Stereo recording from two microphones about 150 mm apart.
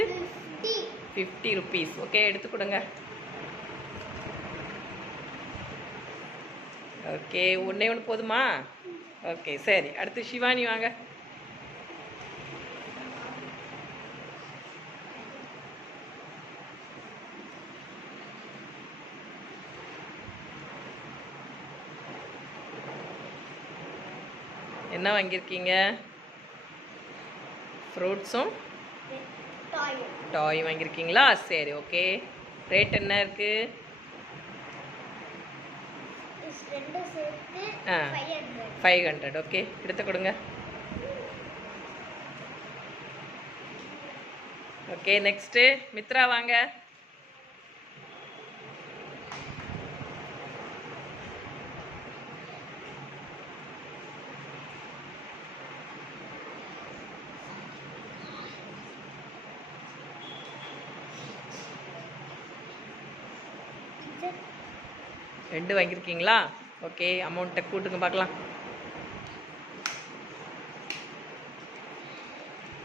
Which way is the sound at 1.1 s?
10° left (ahead or behind).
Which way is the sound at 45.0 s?
Centre (ahead or behind).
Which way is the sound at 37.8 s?
Centre (ahead or behind).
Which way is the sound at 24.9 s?
Centre (ahead or behind).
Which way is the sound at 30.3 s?
Centre (ahead or behind).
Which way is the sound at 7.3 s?
Centre (ahead or behind).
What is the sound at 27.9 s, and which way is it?
Speech, centre (ahead or behind).